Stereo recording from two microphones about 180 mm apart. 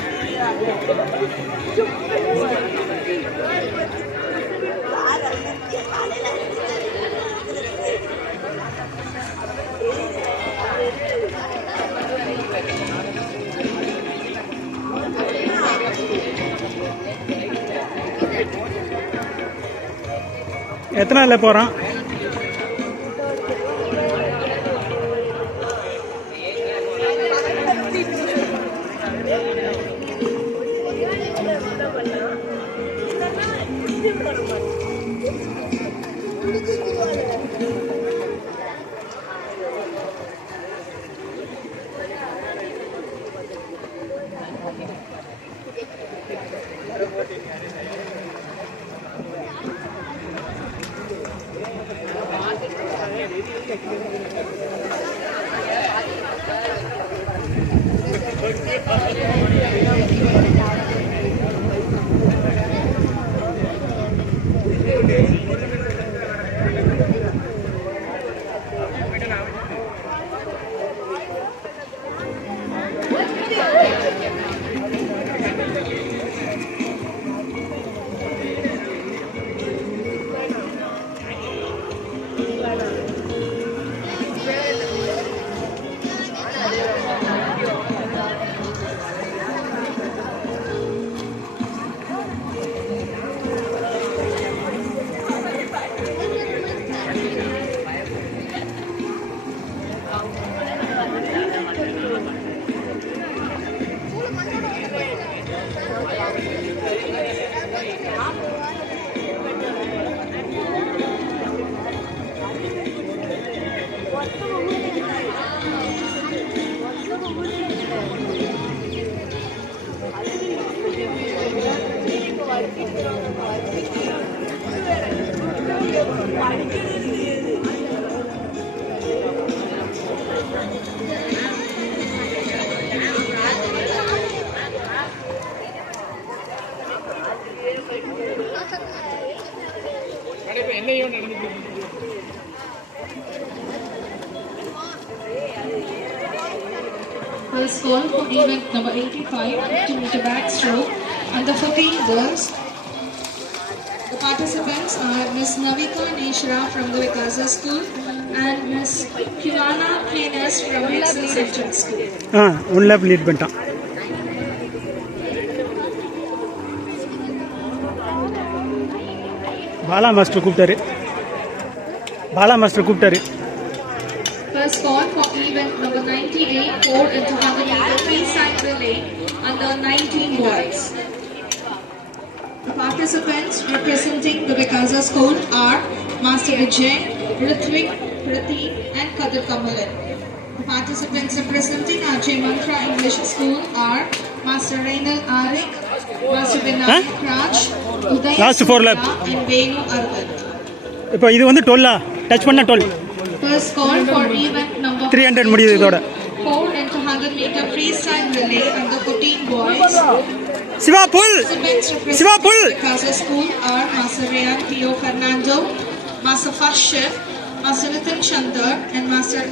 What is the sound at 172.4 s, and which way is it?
Speech, 15° right (ahead or behind).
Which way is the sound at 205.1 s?
15° right (ahead or behind).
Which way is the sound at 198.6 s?
10° right (ahead or behind).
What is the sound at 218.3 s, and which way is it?
A woman's voice, 40° right (ahead or behind).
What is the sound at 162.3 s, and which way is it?
Speech, 20° right (ahead or behind).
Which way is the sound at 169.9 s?
15° right (ahead or behind).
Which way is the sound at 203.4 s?
15° right (ahead or behind).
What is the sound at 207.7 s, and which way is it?
A man's voice, 10° right (ahead or behind).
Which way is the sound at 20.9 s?
15° right (ahead or behind).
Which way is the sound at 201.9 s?
Centre (ahead or behind).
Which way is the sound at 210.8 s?
15° right (ahead or behind).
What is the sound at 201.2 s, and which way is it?
A man's voice, 15° right (ahead or behind).